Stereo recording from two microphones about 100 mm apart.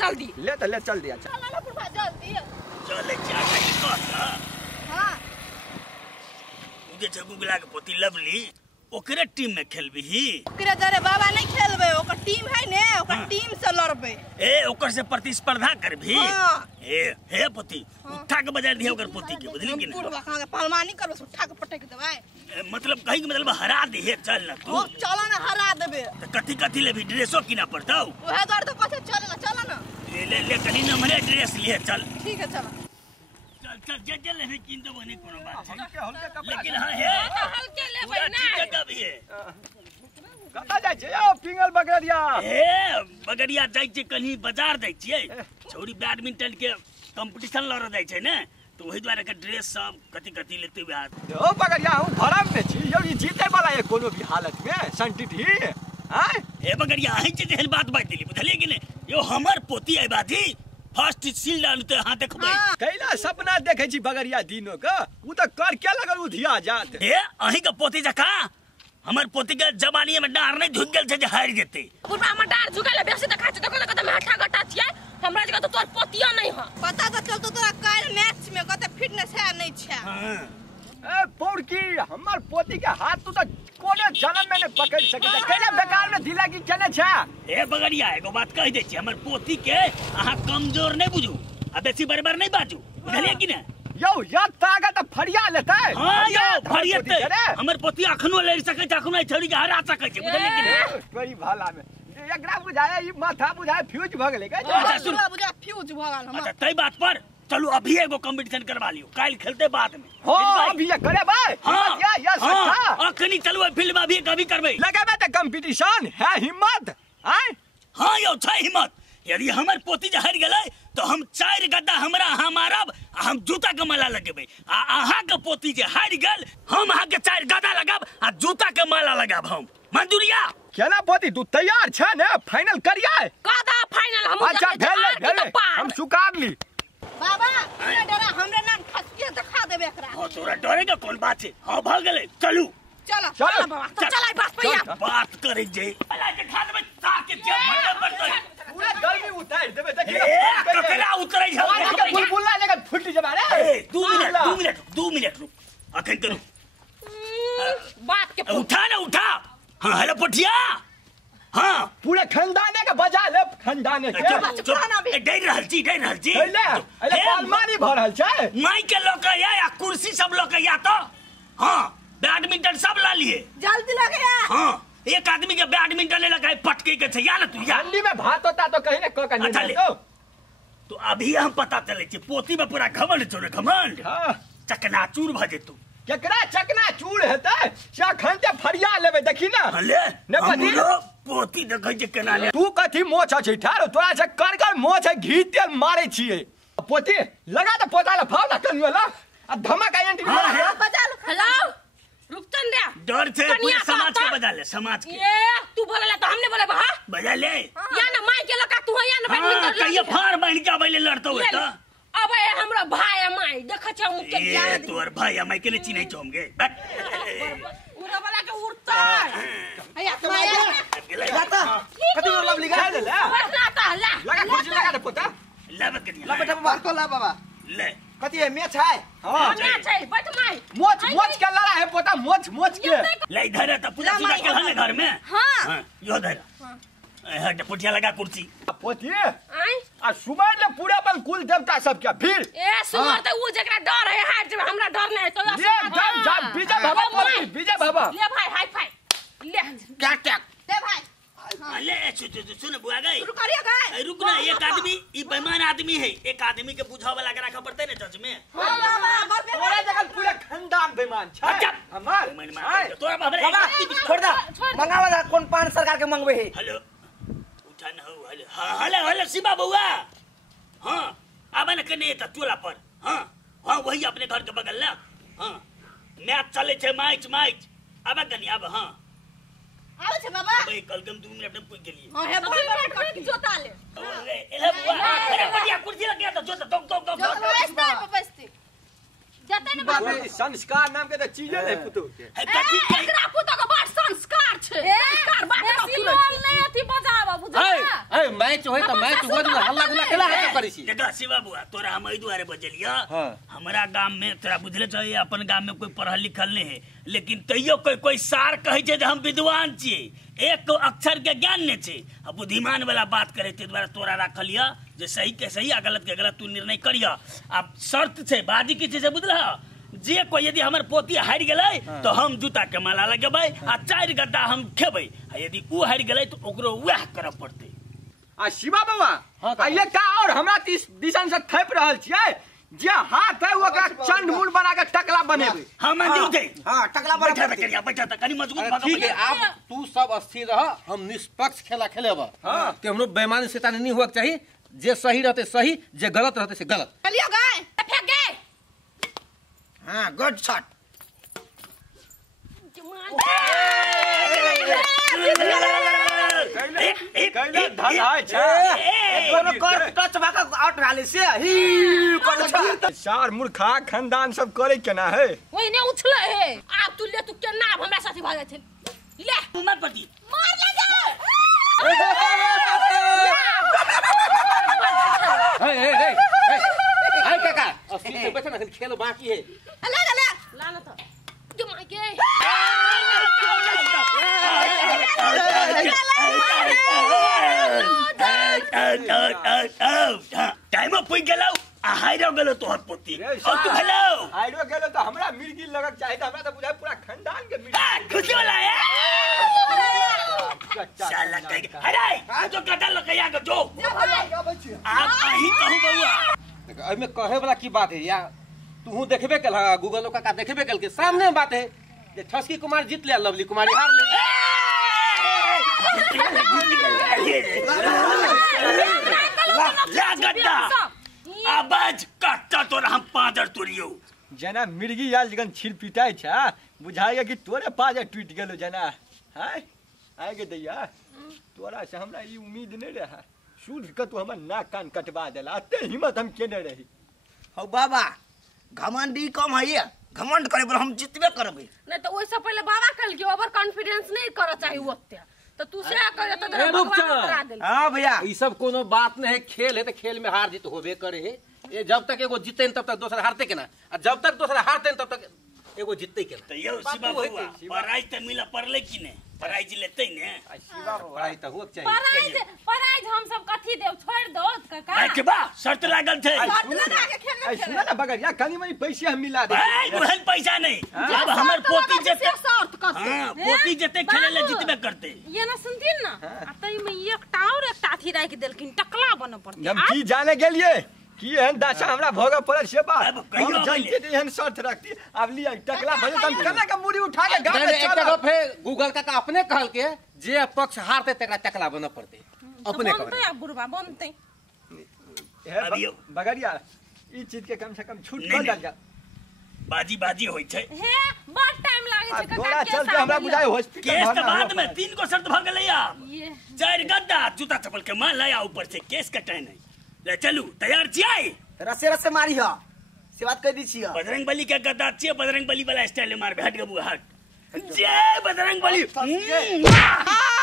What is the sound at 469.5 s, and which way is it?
A man's voice, 5° left (ahead or behind).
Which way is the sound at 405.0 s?
15° left (ahead or behind).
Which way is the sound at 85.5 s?
15° right (ahead or behind).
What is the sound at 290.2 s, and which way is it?
Speech, 25° right (ahead or behind).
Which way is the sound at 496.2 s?
10° right (ahead or behind).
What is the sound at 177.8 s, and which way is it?
Speech, 5° left (ahead or behind).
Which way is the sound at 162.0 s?
35° left (ahead or behind).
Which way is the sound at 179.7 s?
15° left (ahead or behind).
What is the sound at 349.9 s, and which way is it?
Speech, 15° left (ahead or behind).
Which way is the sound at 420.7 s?
20° right (ahead or behind).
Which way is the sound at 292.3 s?
10° left (ahead or behind).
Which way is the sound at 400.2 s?
10° left (ahead or behind).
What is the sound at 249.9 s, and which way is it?
Speech, centre (ahead or behind).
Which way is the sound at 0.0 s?
Centre (ahead or behind).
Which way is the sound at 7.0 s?
5° right (ahead or behind).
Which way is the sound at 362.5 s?
20° right (ahead or behind).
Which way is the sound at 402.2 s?
15° left (ahead or behind).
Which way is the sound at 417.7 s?
30° left (ahead or behind).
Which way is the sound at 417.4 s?
15° left (ahead or behind).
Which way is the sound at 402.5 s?
5° left (ahead or behind).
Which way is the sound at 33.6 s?
15° left (ahead or behind).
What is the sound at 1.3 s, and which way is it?
Vehicle, 5° left (ahead or behind).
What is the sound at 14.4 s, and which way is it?
Speech, 10° right (ahead or behind).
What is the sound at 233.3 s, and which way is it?
A man's voice, 15° left (ahead or behind).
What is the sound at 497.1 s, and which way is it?
A man's voice, 10° right (ahead or behind).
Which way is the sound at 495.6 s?
15° left (ahead or behind).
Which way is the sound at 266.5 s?
10° left (ahead or behind).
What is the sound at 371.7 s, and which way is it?
Speech, 5° right (ahead or behind).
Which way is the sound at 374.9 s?
10° left (ahead or behind).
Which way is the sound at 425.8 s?
10° left (ahead or behind).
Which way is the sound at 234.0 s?
5° right (ahead or behind).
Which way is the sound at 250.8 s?
10° left (ahead or behind).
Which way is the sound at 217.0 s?
5° left (ahead or behind).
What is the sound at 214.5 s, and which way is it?
Speech, 15° right (ahead or behind).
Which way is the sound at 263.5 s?
25° right (ahead or behind).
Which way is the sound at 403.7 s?
15° left (ahead or behind).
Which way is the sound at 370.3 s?
30° right (ahead or behind).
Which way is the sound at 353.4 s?
Centre (ahead or behind).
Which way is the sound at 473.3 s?
25° right (ahead or behind).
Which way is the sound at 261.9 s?
15° right (ahead or behind).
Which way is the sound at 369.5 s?
45° right (ahead or behind).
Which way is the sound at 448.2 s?
25° left (ahead or behind).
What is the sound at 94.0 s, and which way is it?
Speech, 15° right (ahead or behind).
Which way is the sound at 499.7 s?
5° left (ahead or behind).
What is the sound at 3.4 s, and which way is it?
Vehicle, 40° left (ahead or behind).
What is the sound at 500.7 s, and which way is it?
A man's voice, 25° right (ahead or behind).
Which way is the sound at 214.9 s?
5° right (ahead or behind).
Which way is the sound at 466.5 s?
15° left (ahead or behind).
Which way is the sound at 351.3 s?
10° left (ahead or behind).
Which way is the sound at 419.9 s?
10° left (ahead or behind).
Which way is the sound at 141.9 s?
10° left (ahead or behind).